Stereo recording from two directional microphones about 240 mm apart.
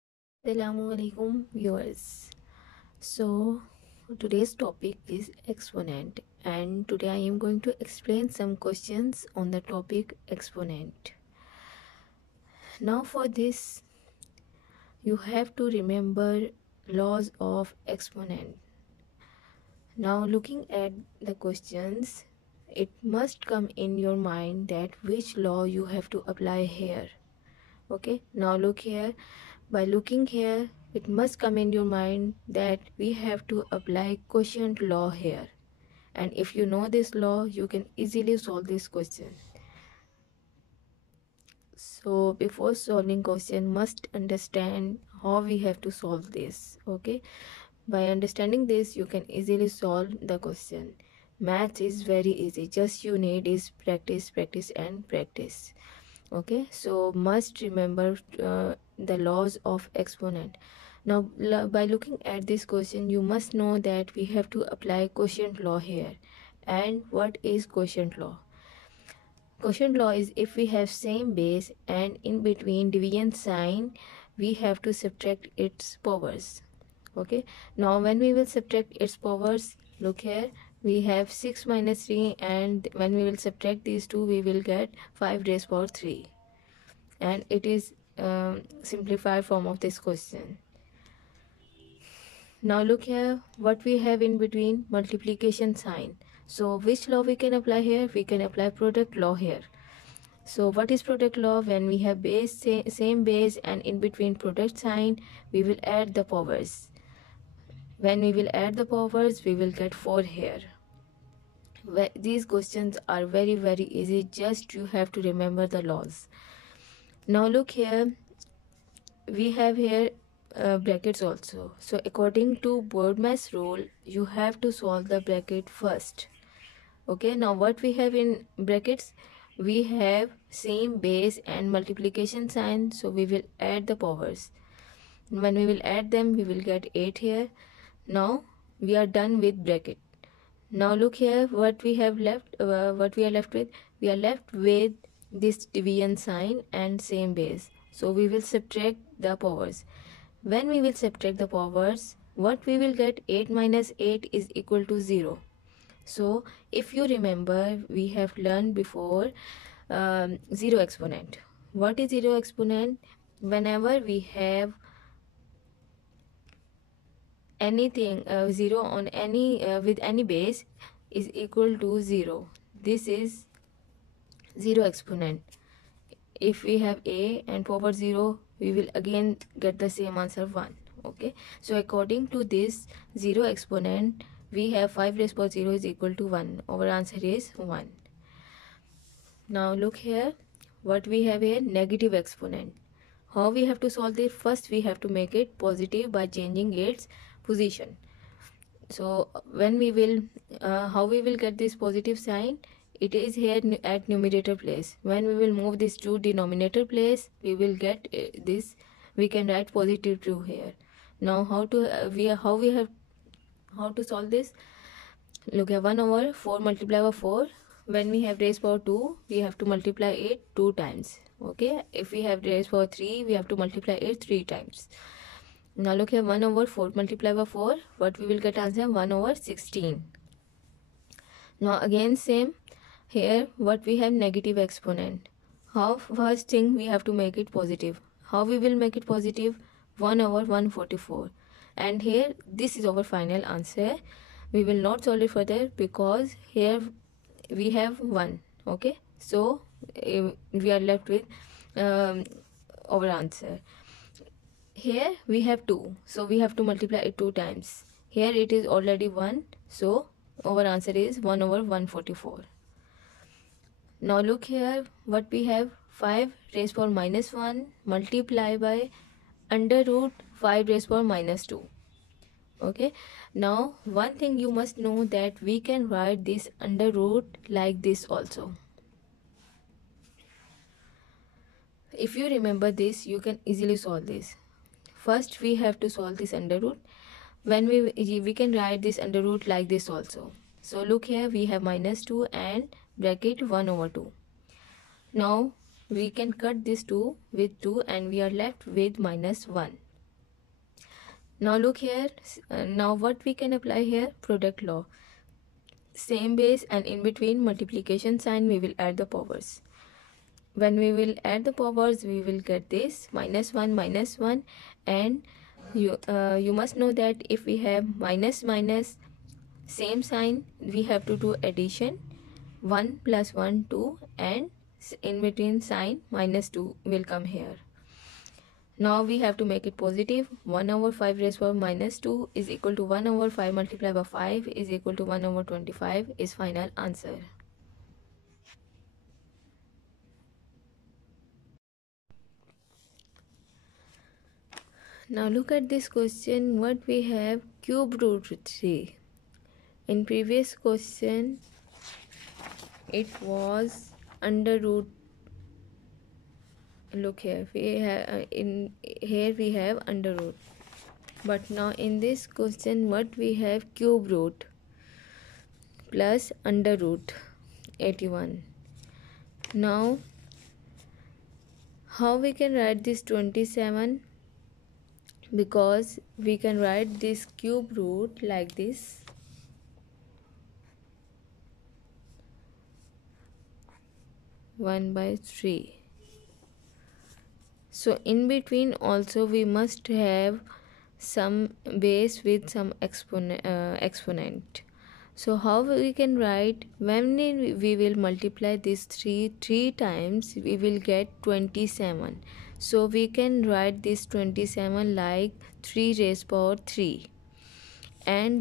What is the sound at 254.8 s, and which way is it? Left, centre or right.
A woman's voice, left.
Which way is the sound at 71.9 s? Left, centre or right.
Left.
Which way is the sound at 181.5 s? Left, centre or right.
Left.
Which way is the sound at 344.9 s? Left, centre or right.
Left.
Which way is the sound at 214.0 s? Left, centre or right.
Left.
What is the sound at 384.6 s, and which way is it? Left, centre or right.
A woman's voice, left.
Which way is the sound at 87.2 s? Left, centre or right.
Left.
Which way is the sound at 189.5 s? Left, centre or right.
Left.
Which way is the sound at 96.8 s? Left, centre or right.
Left.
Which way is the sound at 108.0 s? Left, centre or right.
Left.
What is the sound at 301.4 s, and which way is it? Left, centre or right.
Speech, left.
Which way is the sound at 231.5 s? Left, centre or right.
Left.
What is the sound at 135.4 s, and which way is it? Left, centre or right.
A woman's voice, left.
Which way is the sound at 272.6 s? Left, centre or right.
Left.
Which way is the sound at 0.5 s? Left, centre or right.
Left.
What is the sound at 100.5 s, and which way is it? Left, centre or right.
Speech, left.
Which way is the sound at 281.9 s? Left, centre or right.
Left.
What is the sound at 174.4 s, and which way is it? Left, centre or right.
A woman's voice, left.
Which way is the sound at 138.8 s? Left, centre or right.
Left.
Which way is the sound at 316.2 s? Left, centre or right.
Left.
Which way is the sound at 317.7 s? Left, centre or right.
Left.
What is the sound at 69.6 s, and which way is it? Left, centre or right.
A woman's voice, left.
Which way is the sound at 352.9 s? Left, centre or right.
Left.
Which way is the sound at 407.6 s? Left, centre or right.
Left.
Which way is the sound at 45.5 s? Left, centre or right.
Left.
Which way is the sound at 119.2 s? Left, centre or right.
Left.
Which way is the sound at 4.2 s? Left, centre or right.
Left.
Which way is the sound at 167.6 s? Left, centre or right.
Left.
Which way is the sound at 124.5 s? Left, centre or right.
Left.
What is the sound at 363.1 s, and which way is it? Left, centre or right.
Speech, left.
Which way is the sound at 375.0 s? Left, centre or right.
Left.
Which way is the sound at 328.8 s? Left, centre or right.
Left.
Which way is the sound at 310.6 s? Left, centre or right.
Left.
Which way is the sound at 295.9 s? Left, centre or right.
Left.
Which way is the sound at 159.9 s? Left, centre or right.
Left.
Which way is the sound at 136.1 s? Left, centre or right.
Left.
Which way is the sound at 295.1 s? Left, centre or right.
Left.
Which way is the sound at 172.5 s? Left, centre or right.
Left.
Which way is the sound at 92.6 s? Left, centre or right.
Left.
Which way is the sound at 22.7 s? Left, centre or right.
Left.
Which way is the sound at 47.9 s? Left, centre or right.
Left.